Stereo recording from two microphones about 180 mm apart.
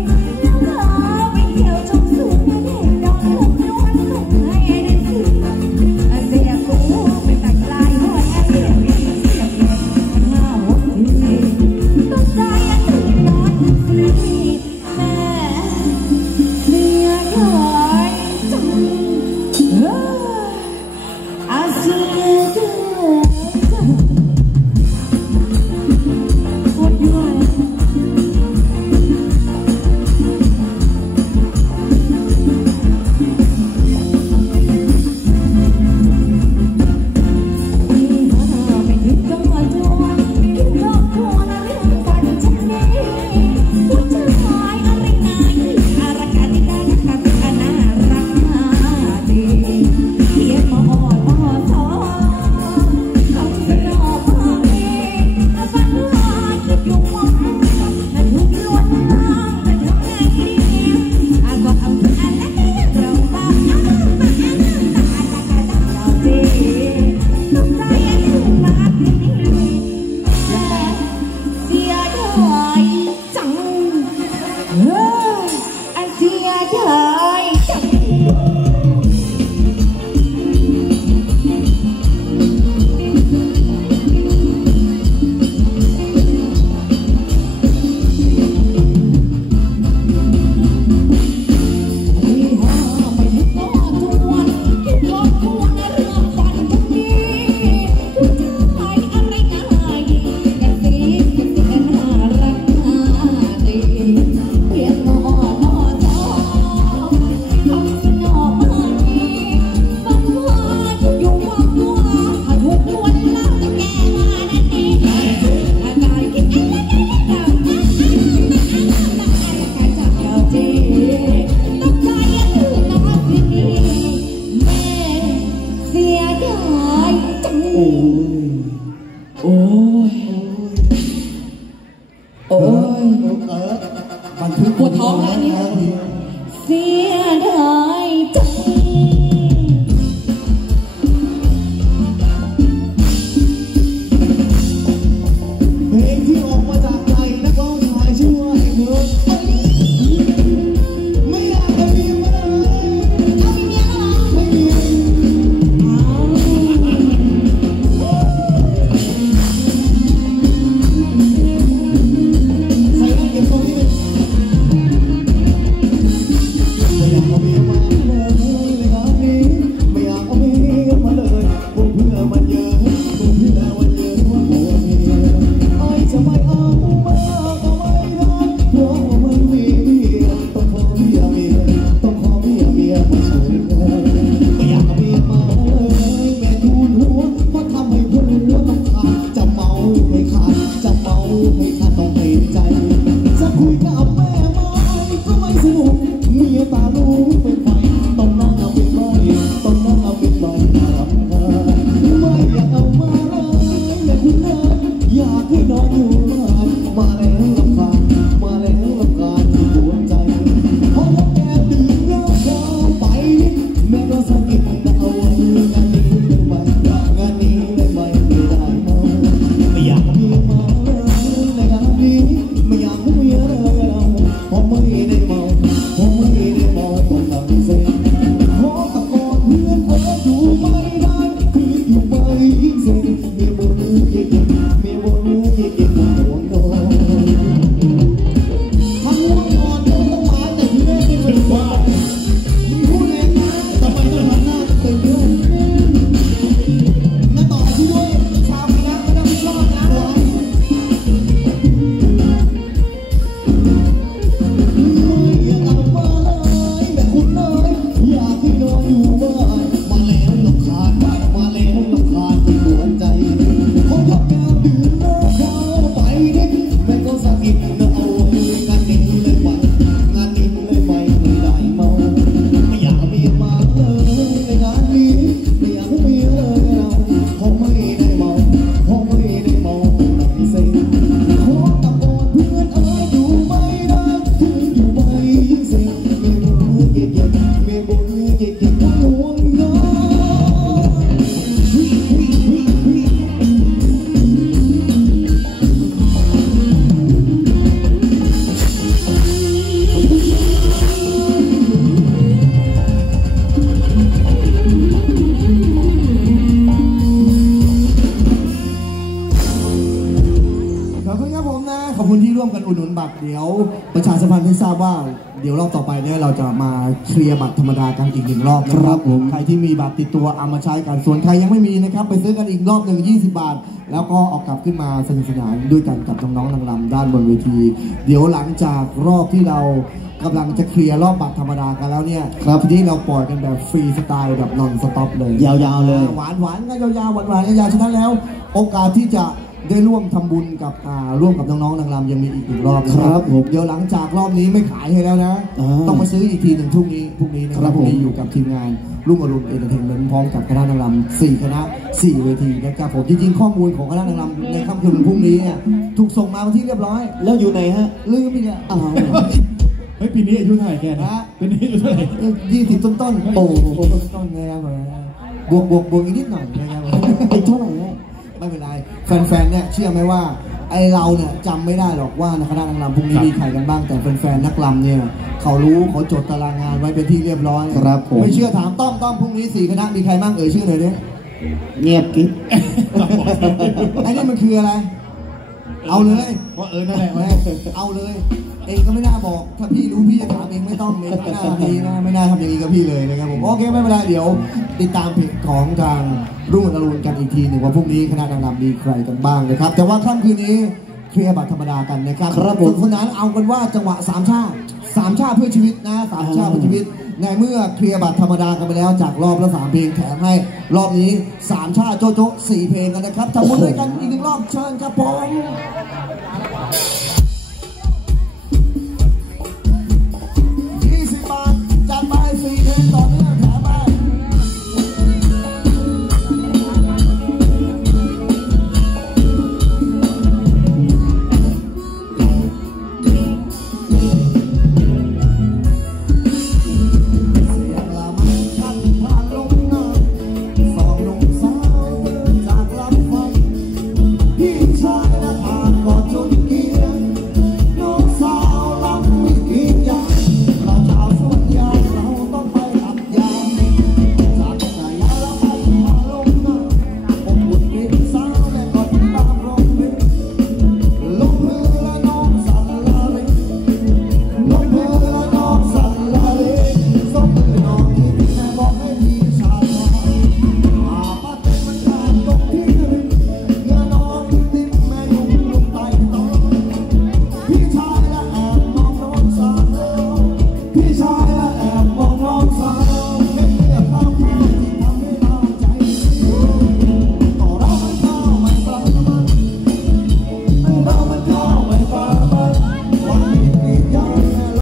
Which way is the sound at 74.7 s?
15° right (ahead or behind).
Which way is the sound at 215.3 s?
30° right (ahead or behind).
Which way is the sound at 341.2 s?
30° right (ahead or behind).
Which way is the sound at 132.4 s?
30° right (ahead or behind).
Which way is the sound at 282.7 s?
30° right (ahead or behind).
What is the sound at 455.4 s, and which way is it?
Music, 30° right (ahead or behind).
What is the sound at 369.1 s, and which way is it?
A man's voice, 30° right (ahead or behind).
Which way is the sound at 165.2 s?
30° right (ahead or behind).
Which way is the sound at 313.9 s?
30° right (ahead or behind).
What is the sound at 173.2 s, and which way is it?
Music, 30° right (ahead or behind).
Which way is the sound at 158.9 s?
30° right (ahead or behind).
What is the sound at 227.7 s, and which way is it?
Music, 30° right (ahead or behind).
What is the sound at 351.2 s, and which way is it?
Speech, 30° right (ahead or behind).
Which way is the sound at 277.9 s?
30° right (ahead or behind).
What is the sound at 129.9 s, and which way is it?
Music, 30° right (ahead or behind).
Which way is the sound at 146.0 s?
30° right (ahead or behind).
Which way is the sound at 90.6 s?
30° right (ahead or behind).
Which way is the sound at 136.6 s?
30° right (ahead or behind).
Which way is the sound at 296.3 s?
30° right (ahead or behind).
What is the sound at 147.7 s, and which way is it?
Music, 30° right (ahead or behind).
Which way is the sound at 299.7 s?
30° right (ahead or behind).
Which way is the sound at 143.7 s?
30° right (ahead or behind).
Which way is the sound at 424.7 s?
30° right (ahead or behind).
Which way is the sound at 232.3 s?
30° right (ahead or behind).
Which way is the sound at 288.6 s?
30° right (ahead or behind).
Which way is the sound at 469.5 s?
30° right (ahead or behind).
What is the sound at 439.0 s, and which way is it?
Music, 25° right (ahead or behind).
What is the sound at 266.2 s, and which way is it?
Music, 30° right (ahead or behind).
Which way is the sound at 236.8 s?
30° right (ahead or behind).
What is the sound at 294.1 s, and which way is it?
Music, 30° right (ahead or behind).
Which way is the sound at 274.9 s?
30° right (ahead or behind).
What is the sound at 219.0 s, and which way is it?
Music, 30° right (ahead or behind).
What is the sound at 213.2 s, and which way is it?
Music, 30° right (ahead or behind).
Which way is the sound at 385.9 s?
30° right (ahead or behind).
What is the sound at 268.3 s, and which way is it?
Music, 30° right (ahead or behind).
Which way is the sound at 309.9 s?
30° right (ahead or behind).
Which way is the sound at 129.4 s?
30° right (ahead or behind).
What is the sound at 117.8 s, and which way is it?
Music, 30° right (ahead or behind).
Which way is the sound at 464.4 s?
25° right (ahead or behind).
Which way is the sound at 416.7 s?
30° right (ahead or behind).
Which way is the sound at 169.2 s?
30° right (ahead or behind).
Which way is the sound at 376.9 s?
30° right (ahead or behind).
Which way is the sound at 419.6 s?
30° right (ahead or behind).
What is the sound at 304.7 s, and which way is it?
Music, 30° right (ahead or behind).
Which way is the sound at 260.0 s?
30° right (ahead or behind).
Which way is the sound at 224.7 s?
30° right (ahead or behind).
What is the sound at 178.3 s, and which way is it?
Music, 30° right (ahead or behind).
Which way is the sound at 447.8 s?
30° right (ahead or behind).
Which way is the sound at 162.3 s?
30° right (ahead or behind).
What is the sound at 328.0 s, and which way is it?
A man's voice, 30° right (ahead or behind).